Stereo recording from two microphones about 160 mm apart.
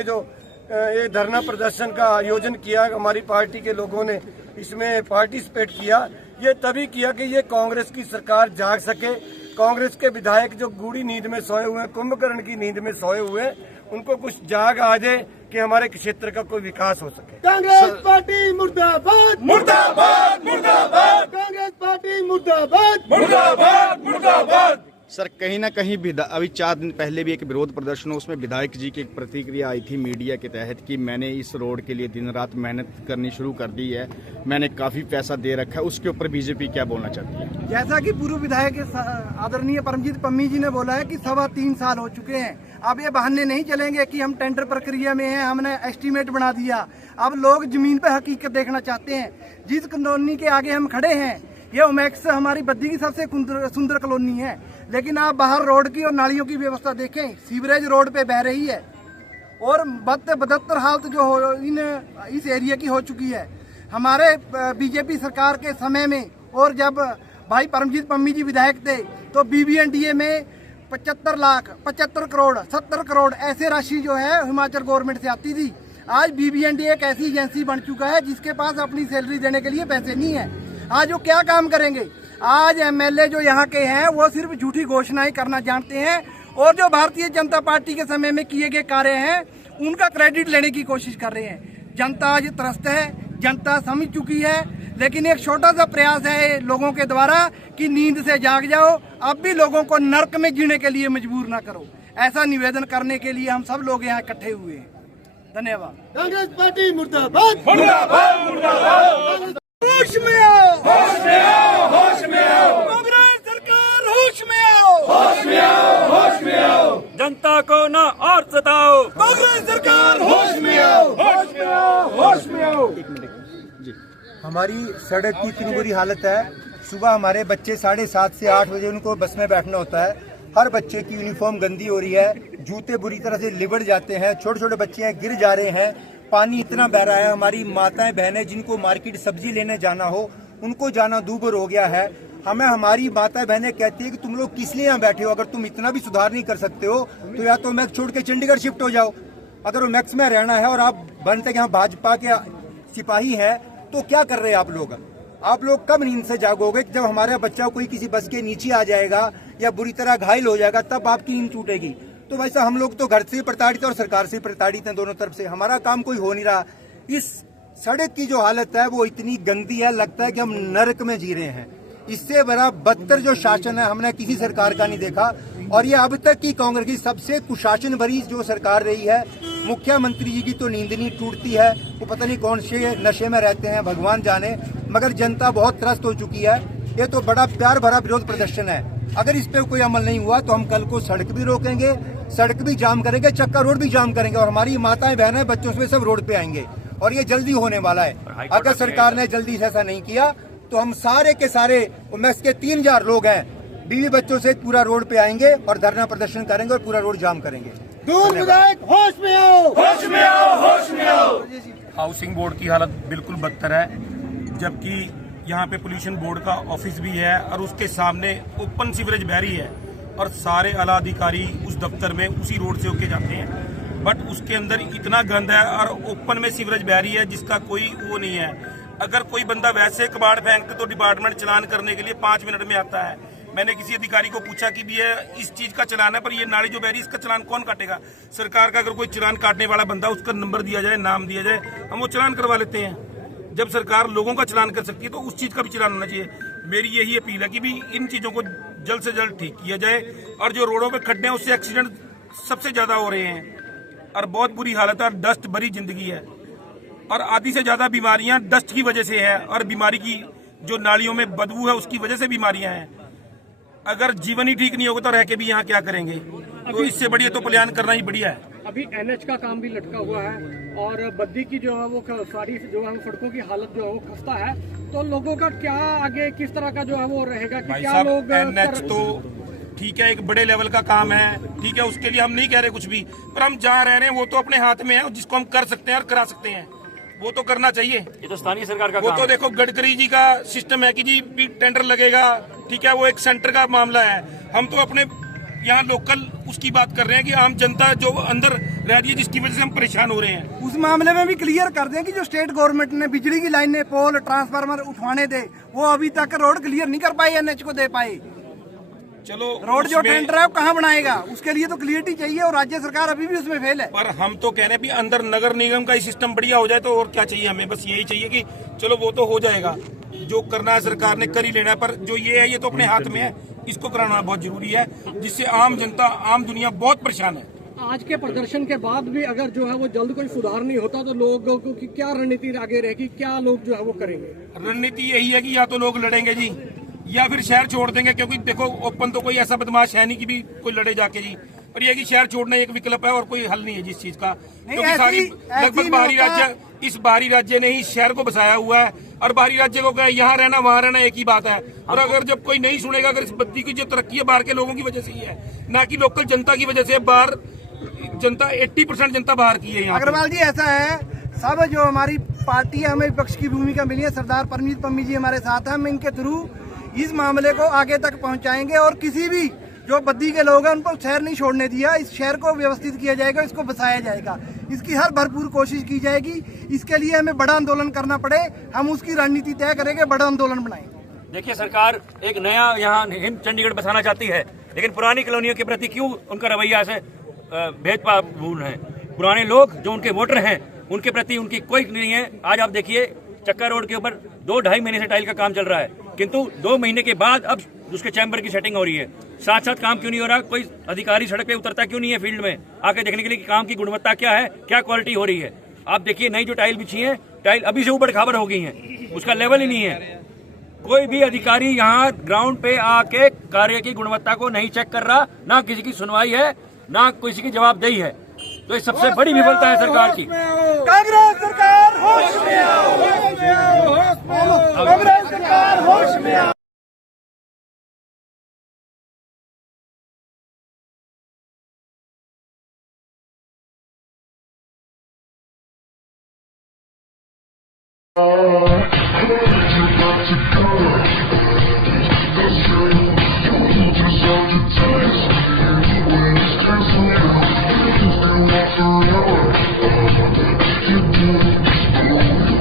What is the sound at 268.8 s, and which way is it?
Speech, 80° right.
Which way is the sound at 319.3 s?
30° right (ahead or behind).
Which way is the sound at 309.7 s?
Centre (ahead or behind).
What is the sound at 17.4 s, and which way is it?
A man's voice, 30° left (ahead or behind).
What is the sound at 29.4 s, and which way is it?
Speech, 15° left (ahead or behind).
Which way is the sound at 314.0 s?
20° right (ahead or behind).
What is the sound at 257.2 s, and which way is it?
Speech, 15° right (ahead or behind).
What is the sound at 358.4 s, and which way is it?
Speech, 25° right (ahead or behind).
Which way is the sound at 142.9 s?
30° left (ahead or behind).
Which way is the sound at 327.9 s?
75° right (ahead or behind).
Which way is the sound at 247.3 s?
40° right (ahead or behind).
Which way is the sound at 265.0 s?
20° right (ahead or behind).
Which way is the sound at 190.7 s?
35° left (ahead or behind).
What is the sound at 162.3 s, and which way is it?
Speech, 30° left (ahead or behind).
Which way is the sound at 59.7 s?
5° right (ahead or behind).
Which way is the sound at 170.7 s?
20° left (ahead or behind).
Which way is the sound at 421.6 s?
20° right (ahead or behind).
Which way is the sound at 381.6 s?
30° left (ahead or behind).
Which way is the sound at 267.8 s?
10° right (ahead or behind).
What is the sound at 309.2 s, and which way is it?
A man's voice, 25° right (ahead or behind).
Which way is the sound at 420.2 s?
90° left.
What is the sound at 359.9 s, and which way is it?
Speech, centre (ahead or behind).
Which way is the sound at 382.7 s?
20° left (ahead or behind).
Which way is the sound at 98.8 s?
10° right (ahead or behind).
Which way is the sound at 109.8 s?
90° right.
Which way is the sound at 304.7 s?
5° left (ahead or behind).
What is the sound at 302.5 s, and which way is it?
Speech, 20° left (ahead or behind).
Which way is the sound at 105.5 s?
Centre (ahead or behind).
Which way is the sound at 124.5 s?
15° left (ahead or behind).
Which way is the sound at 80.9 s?
10° right (ahead or behind).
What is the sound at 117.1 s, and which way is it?
A man's voice, 15° right (ahead or behind).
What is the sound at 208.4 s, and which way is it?
A man's voice, 65° left (ahead or behind).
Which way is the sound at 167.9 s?
25° left (ahead or behind).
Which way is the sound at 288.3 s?
35° left (ahead or behind).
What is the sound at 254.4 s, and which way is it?
Speech, 15° right (ahead or behind).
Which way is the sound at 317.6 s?
50° right (ahead or behind).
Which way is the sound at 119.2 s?
25° right (ahead or behind).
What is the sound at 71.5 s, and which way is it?
A man's voice, 5° right (ahead or behind).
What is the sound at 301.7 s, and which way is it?
A man's voice, 5° left (ahead or behind).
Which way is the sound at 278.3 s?
20° right (ahead or behind).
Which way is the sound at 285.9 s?
20° right (ahead or behind).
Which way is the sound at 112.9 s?
45° right (ahead or behind).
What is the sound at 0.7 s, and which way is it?
A man's voice, 10° left (ahead or behind).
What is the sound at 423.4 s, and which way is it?
Speech, 90° left.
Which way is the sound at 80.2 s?
30° right (ahead or behind).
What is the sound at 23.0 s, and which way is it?
A man's voice, 70° right (ahead or behind).